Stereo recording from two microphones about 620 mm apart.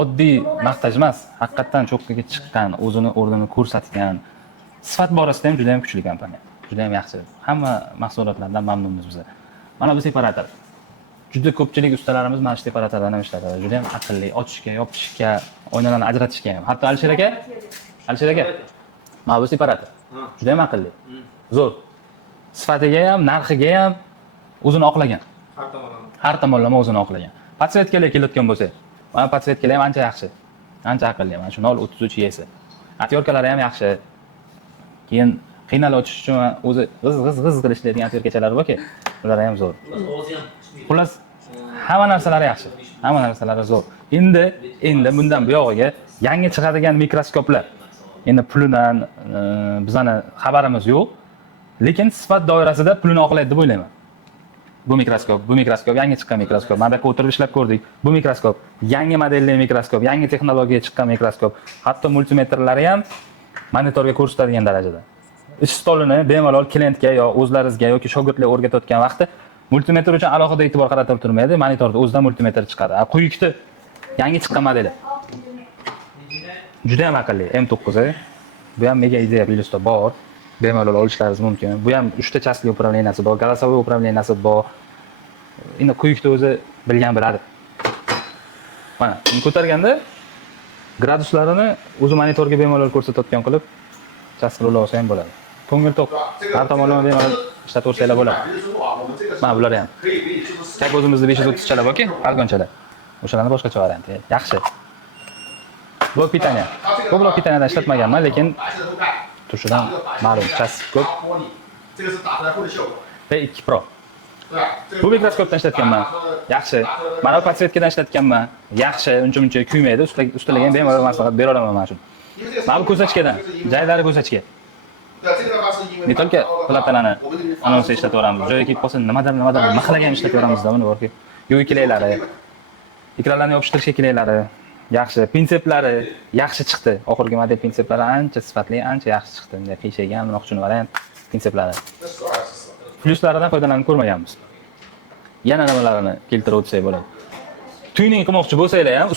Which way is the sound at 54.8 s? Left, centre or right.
Right.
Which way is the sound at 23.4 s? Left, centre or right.
Right.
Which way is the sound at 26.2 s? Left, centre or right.
Right.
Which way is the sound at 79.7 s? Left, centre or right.
Right.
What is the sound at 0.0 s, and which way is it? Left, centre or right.
A man's voice, right.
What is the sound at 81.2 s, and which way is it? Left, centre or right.
Speech, right.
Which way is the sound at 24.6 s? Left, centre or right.
Right.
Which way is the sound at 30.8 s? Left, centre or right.
Right.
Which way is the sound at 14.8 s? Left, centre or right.
Right.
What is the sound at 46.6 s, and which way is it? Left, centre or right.
Speech, right.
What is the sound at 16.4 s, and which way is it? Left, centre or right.
Speech, right.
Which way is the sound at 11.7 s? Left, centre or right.
Right.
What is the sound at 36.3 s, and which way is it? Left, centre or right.
Speech, right.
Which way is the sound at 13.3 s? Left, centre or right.
Right.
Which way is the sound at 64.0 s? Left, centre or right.
Right.